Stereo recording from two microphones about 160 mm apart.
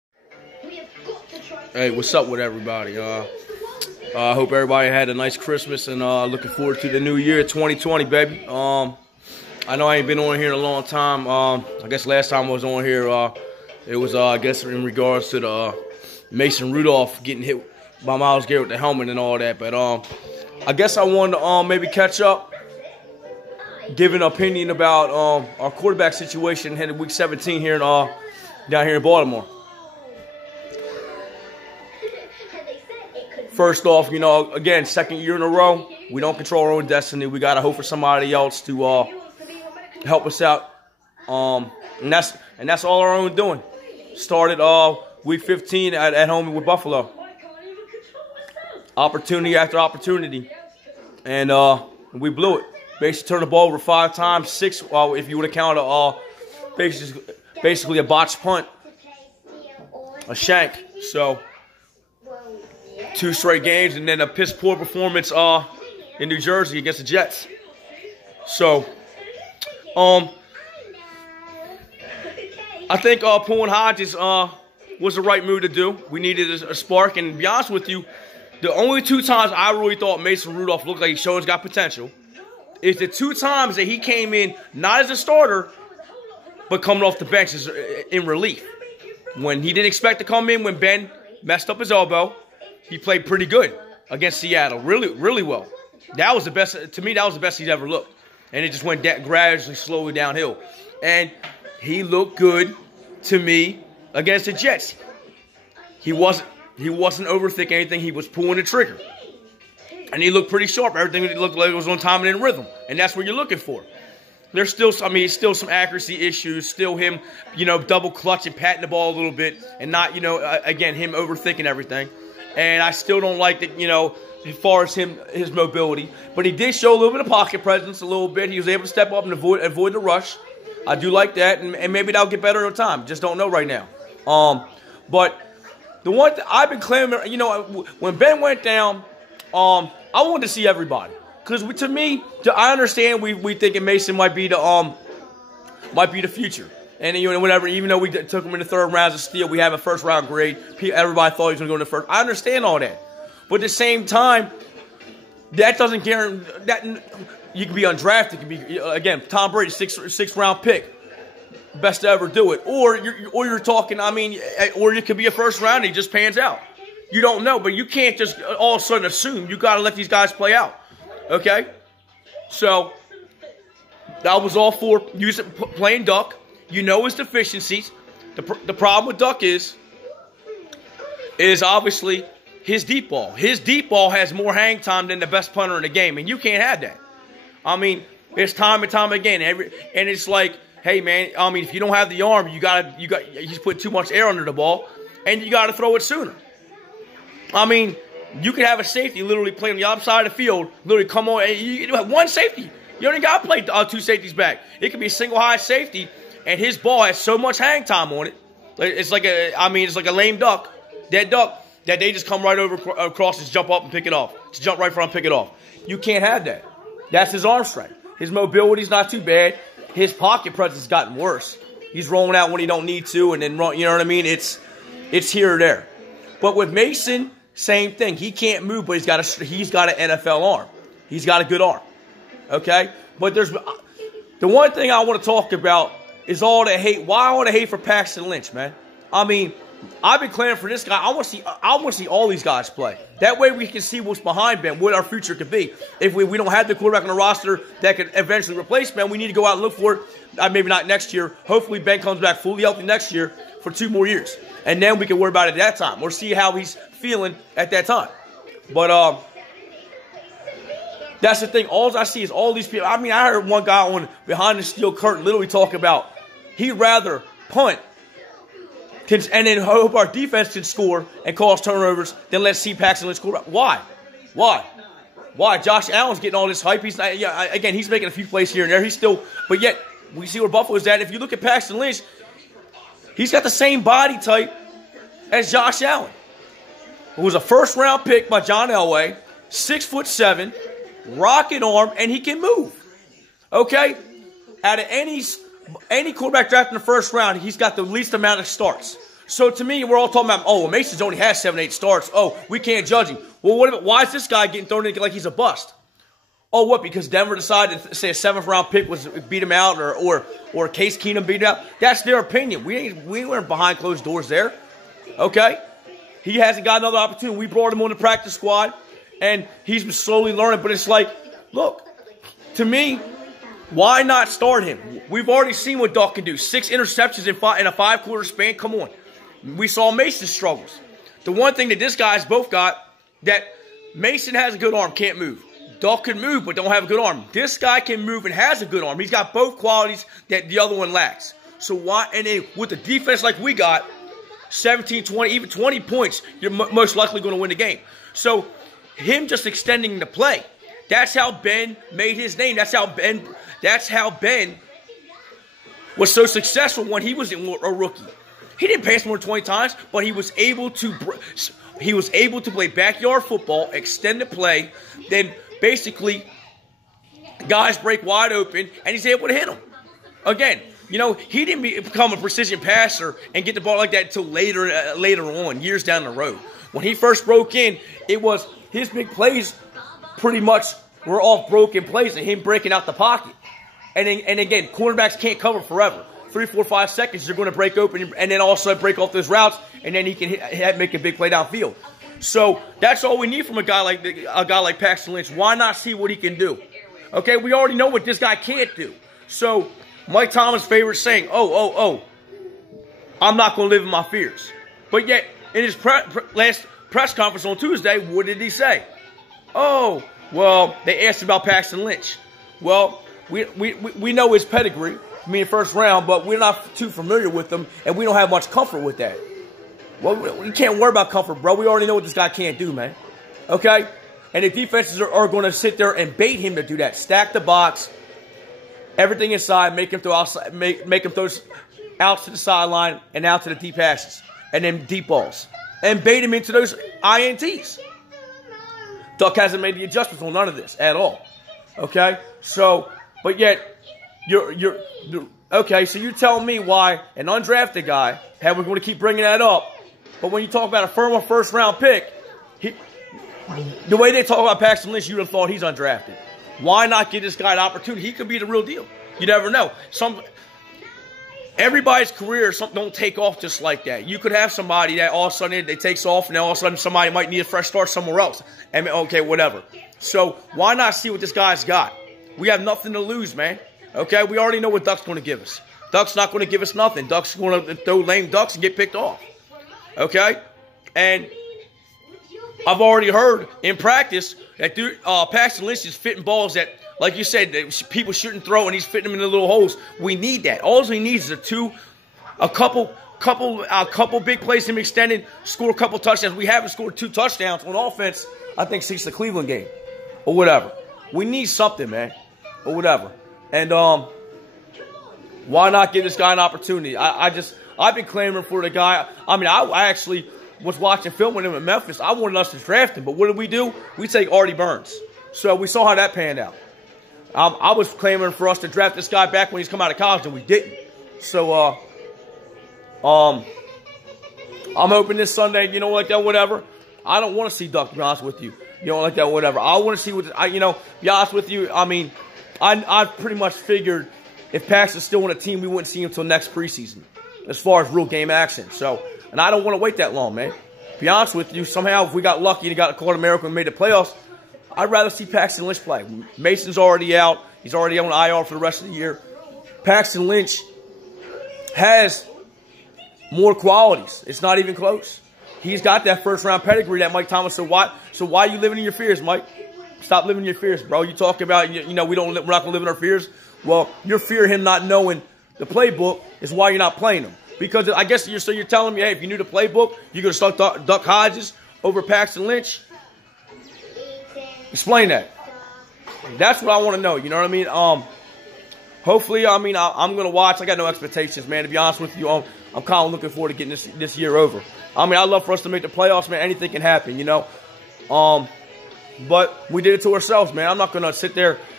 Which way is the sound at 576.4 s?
10° right (ahead or behind).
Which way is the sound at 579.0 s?
10° right (ahead or behind).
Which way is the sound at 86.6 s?
10° right (ahead or behind).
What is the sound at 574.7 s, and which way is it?
A man's voice, 10° right (ahead or behind).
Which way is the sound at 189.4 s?
5° right (ahead or behind).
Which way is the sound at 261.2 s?
Centre (ahead or behind).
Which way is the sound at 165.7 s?
Centre (ahead or behind).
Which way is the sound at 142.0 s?
5° right (ahead or behind).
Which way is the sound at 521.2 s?
20° right (ahead or behind).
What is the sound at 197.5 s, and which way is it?
A man's voice, 10° right (ahead or behind).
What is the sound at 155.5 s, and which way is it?
A man's voice, centre (ahead or behind).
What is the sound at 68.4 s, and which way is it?
Speech, 5° right (ahead or behind).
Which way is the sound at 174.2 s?
Centre (ahead or behind).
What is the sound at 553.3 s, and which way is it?
A man's voice, 25° right (ahead or behind).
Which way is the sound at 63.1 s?
Centre (ahead or behind).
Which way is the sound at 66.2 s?
5° right (ahead or behind).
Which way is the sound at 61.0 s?
5° right (ahead or behind).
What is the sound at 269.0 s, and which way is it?
A man's voice, 5° right (ahead or behind).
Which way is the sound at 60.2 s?
5° left (ahead or behind).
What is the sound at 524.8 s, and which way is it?
A man's voice, 15° right (ahead or behind).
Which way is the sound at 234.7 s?
5° right (ahead or behind).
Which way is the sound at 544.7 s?
10° right (ahead or behind).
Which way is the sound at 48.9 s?
Centre (ahead or behind).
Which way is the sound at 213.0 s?
Centre (ahead or behind).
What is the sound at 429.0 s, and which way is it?
A man's voice, 10° right (ahead or behind).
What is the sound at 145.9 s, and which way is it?
A man's voice, centre (ahead or behind).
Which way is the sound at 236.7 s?
5° right (ahead or behind).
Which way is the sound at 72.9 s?
5° right (ahead or behind).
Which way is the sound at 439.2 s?
5° right (ahead or behind).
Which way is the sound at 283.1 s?
5° right (ahead or behind).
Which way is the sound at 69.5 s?
5° right (ahead or behind).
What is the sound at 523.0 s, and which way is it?
Speech, 5° right (ahead or behind).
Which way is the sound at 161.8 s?
Centre (ahead or behind).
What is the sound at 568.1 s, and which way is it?
A man's voice, centre (ahead or behind).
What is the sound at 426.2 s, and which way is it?
A man's voice, 10° right (ahead or behind).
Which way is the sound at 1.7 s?
5° right (ahead or behind).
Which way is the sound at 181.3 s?
Centre (ahead or behind).